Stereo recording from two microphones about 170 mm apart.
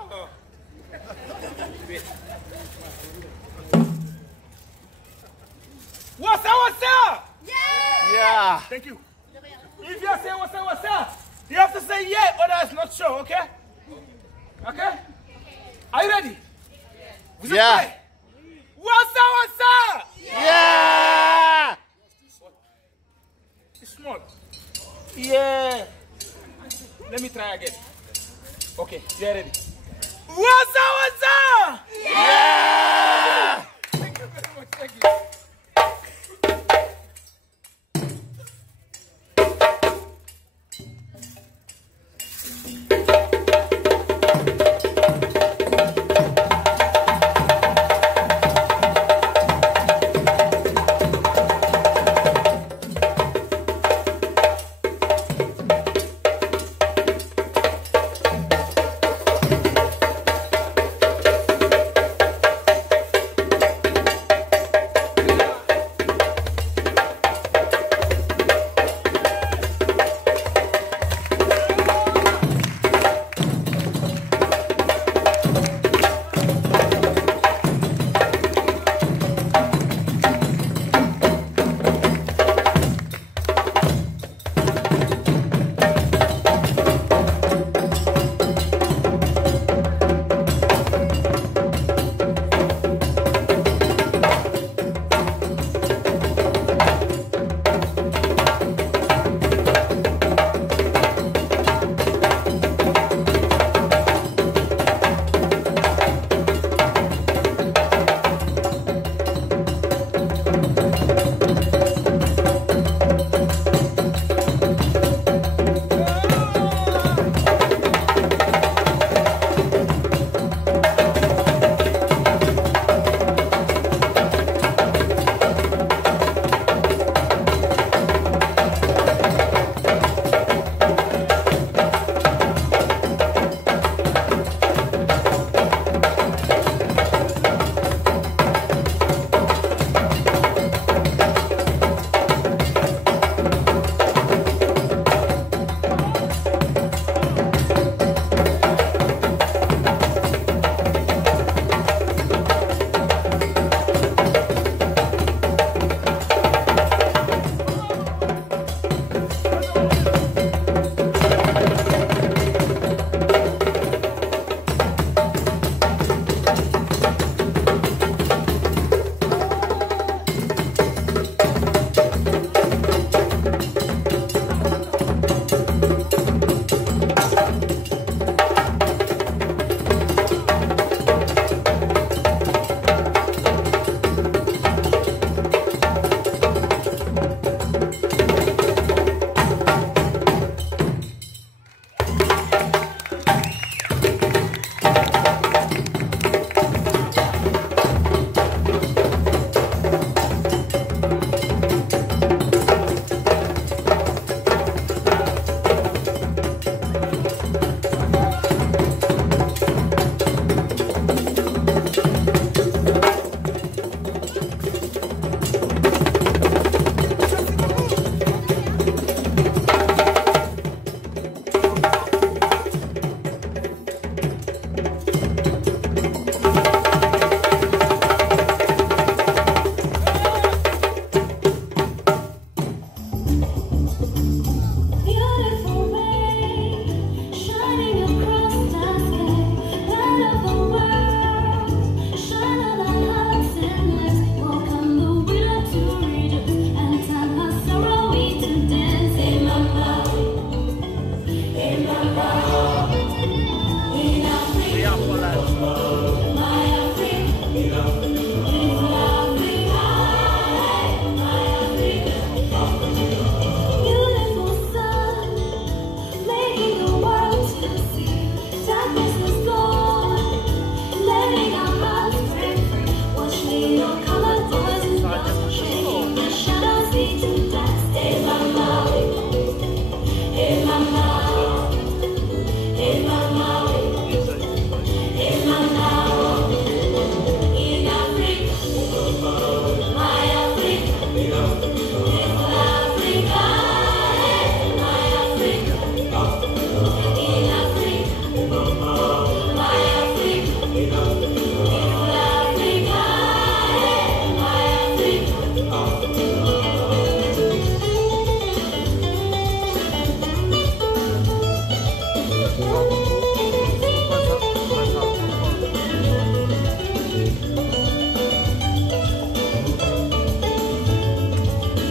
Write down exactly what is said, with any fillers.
What's up, what's up? Yeah! Yeah. Thank you. If you say what's up, what's up, you have to say yeah or that's not sure, okay? Okay? Are you ready? Vous yeah. Prêts? What's up, what's up? Yeah! It's small. Yeah. Let me try again. Okay, you are ready. What's up, what's up? Yeah! Thank you very much, thank you.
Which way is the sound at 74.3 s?
10° right (ahead or behind).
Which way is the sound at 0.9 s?
55° right (ahead or behind).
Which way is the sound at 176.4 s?
35° right (ahead or behind).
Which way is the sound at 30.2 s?
Centre (ahead or behind).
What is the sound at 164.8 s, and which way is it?
Music, 15° left (ahead or behind).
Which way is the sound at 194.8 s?
5° left (ahead or behind).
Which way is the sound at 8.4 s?
5° left (ahead or behind).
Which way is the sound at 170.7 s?
15° left (ahead or behind).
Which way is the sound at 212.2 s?
25° right (ahead or behind).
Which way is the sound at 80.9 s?
5° right (ahead or behind).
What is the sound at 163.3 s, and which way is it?
Music, 10° left (ahead or behind).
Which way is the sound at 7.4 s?
50° left (ahead or behind).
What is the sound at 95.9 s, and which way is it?
Music, 5° left (ahead or behind).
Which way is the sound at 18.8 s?
Centre (ahead or behind).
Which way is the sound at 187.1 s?
20° right (ahead or behind).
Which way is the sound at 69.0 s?
5° right (ahead or behind).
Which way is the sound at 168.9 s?
20° left (ahead or behind).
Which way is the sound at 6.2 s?
5° left (ahead or behind).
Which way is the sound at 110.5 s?
15° right (ahead or behind).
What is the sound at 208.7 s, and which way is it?
Music, 20° right (ahead or behind).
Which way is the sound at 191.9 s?
Centre (ahead or behind).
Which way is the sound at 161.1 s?
5° left (ahead or behind).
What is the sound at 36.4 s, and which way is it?
Music, centre (ahead or behind).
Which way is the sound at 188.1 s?
Centre (ahead or behind).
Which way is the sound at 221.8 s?
10° right (ahead or behind).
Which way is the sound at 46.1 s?
5° right (ahead or behind).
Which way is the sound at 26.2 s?
70° left (ahead or behind).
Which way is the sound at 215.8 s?
Centre (ahead or behind).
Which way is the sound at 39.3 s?
Centre (ahead or behind).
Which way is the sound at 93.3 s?
5° left (ahead or behind).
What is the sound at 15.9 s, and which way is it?
A man's voice, centre (ahead or behind).